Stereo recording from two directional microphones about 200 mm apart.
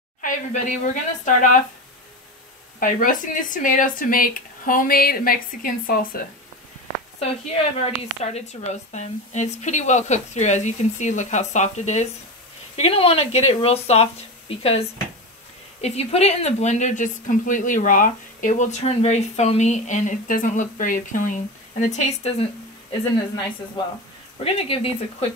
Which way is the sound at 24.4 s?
30° left (ahead or behind).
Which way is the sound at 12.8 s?
30° left (ahead or behind).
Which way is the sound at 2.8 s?
40° left (ahead or behind).